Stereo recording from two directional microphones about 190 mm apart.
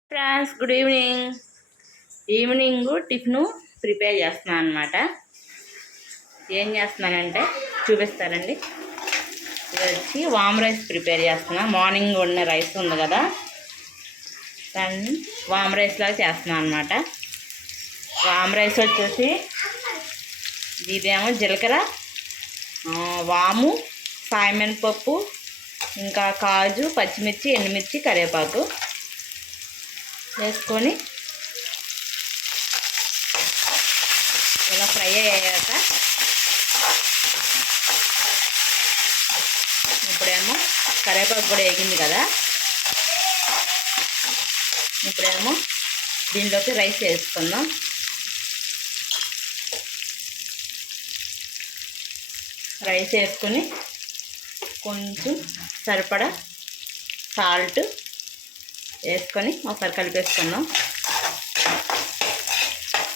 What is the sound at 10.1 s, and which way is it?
Speech, 5° right (ahead or behind).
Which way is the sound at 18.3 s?
5° right (ahead or behind).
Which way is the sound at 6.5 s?
5° right (ahead or behind).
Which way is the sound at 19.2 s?
15° left (ahead or behind).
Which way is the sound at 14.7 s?
Centre (ahead or behind).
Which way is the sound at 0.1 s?
10° right (ahead or behind).